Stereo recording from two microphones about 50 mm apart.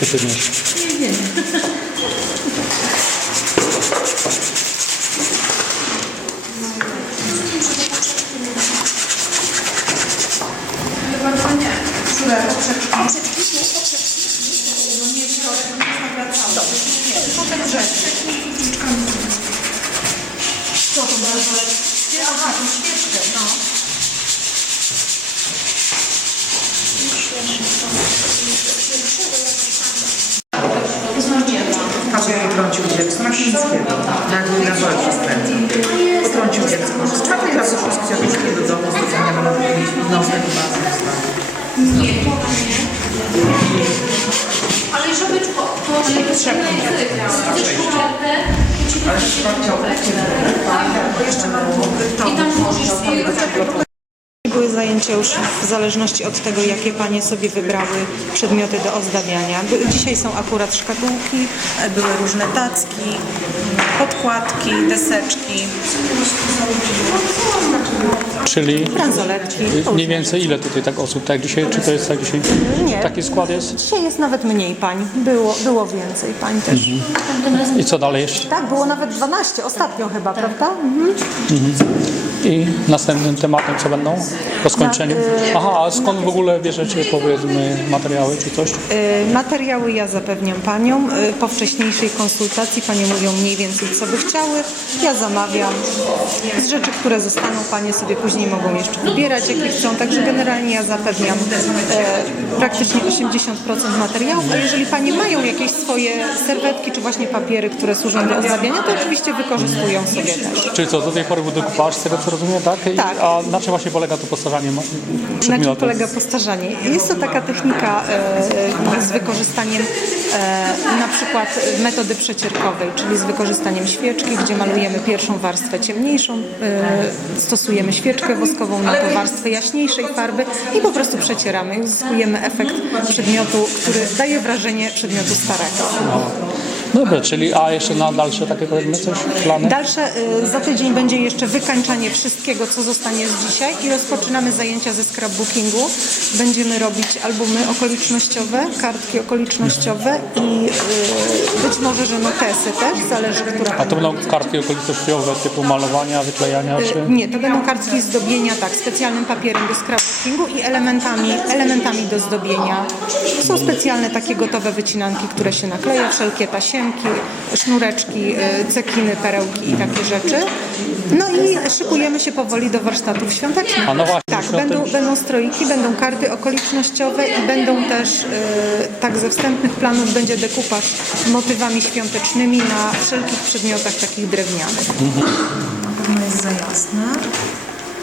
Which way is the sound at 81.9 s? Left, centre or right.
Centre.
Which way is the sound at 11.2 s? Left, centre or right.
Centre.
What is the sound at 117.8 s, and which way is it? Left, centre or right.
Speech, centre.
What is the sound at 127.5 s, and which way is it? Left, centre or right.
A woman's voice, right.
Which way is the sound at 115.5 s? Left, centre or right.
Right.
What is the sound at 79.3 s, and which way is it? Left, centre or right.
A woman's voice, right.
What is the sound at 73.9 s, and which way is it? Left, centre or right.
A woman's voice, right.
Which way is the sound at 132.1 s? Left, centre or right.
Right.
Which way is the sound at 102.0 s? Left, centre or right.
Right.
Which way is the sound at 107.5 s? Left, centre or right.
Right.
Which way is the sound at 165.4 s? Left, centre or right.
Right.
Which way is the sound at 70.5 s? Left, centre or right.
Centre.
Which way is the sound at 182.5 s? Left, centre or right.
Centre.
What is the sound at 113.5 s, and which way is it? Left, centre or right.
A man's voice, centre.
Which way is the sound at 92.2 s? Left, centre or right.
Centre.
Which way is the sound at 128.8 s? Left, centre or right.
Centre.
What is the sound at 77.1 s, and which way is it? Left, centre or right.
Speech, centre.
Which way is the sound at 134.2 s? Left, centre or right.
Right.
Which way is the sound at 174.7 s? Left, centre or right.
Right.